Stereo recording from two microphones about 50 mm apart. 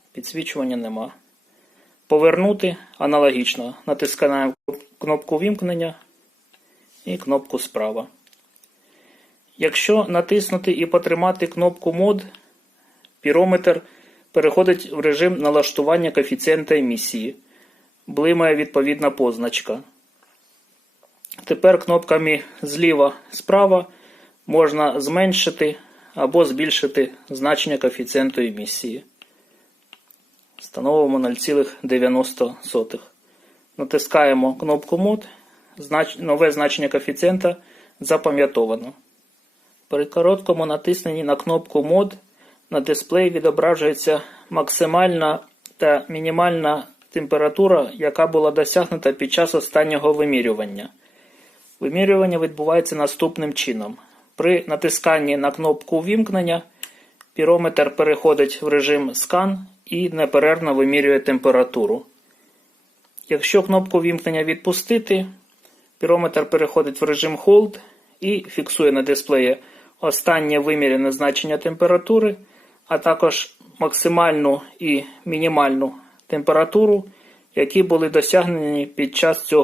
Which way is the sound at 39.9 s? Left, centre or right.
Centre.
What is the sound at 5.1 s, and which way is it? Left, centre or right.
Speech, left.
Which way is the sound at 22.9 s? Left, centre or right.
Centre.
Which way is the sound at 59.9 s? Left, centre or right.
Left.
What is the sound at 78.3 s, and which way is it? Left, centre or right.
Speech, left.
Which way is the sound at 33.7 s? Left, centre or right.
Centre.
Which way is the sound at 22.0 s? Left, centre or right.
Centre.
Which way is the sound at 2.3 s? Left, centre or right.
Centre.